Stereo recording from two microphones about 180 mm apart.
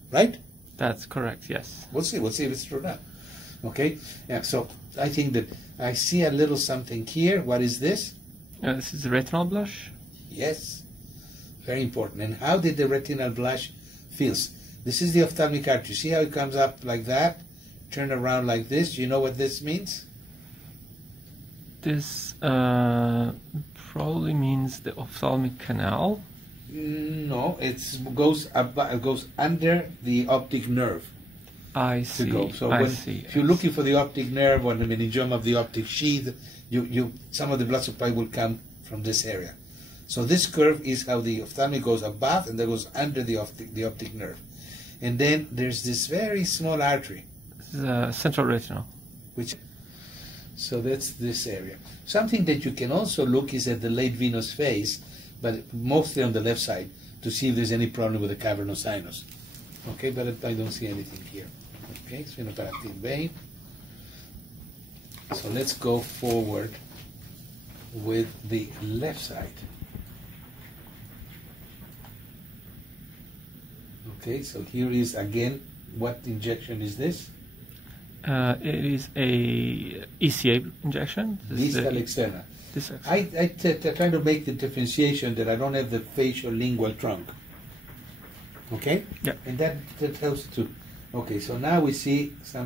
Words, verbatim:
right? That's correct, yes. We'll see. We'll see if it's true or not. Okay? Yeah, so I think that I see a little something here. What is this? Uh, this is the retinal blush. Yes. Very important. And how did the retinal blush feels? This is the ophthalmic artery. See how it comes up like that? Turn around like this. Do you know what this means? This uh, probably means the ophthalmic canal. No, it goes about, it goes under the optic nerve. I see. To go. So I when, see. If you're I looking see. for the optic nerve or the meningioma of the optic sheath, you, you some of the blood supply will come from this area. So this curve is how the ophthalmic goes above and that goes under the optic the optic nerve. And then there's this very small artery. The central retinal. Which so that's this area. Something that you can also look is at the late venous phase, but mostly on the left side, to see if there's any problem with the cavernous sinus. Okay, but I don't see anything here. Okay, sphenoparatine vein. So let's go forward with the left side. Okay, so here is again, what injection is this? Uh, it is a E C A injection. Distal externa. I, I t t try to make the differentiation that I don't have the facial lingual trunk. Okay? Yeah. And that, that helps too. Okay, so now we see some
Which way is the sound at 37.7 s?
20° right (ahead or behind).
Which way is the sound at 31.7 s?
10° right (ahead or behind).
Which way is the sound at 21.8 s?
Centre (ahead or behind).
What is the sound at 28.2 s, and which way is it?
Speech, 25° right (ahead or behind).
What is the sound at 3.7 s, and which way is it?
Speech, 15° right (ahead or behind).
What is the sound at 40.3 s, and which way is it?
Speech, 15° right (ahead or behind).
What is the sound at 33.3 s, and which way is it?
Speech, 15° right (ahead or behind).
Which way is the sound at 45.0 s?
20° right (ahead or behind).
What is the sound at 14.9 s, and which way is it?
Speech, 20° right (ahead or behind).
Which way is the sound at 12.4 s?
15° right (ahead or behind).